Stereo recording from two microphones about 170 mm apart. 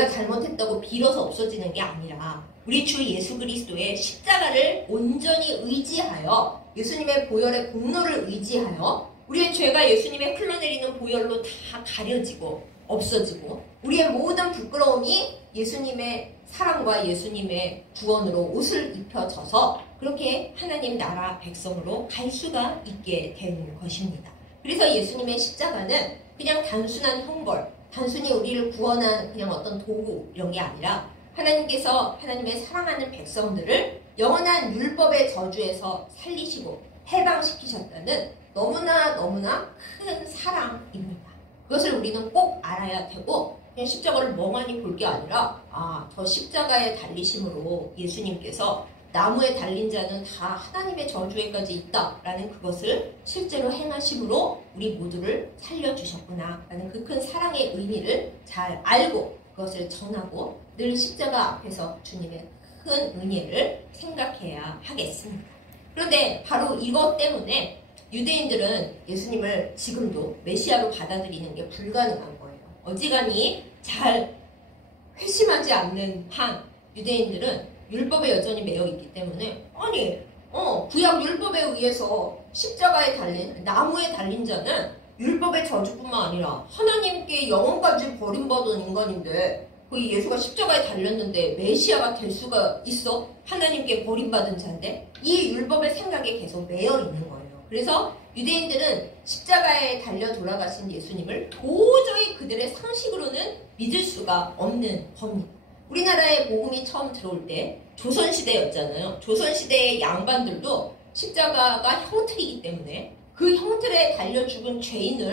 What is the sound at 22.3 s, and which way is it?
A woman's voice, 45° left (ahead or behind).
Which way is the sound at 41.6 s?
45° left (ahead or behind).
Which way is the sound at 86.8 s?
45° left (ahead or behind).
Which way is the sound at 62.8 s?
45° left (ahead or behind).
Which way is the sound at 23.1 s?
45° left (ahead or behind).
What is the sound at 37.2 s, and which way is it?
A woman's voice, 45° left (ahead or behind).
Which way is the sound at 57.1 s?
45° left (ahead or behind).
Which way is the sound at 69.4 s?
45° left (ahead or behind).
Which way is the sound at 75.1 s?
45° left (ahead or behind).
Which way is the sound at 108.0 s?
45° left (ahead or behind).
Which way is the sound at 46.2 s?
45° left (ahead or behind).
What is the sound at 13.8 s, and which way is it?
A woman's voice, 45° left (ahead or behind).